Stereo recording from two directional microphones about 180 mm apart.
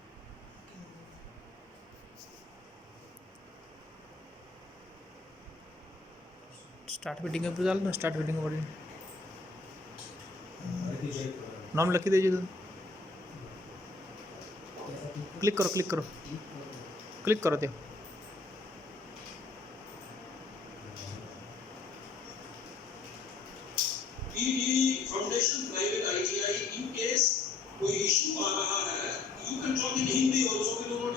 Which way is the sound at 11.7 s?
15° right (ahead or behind).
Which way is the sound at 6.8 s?
Centre (ahead or behind).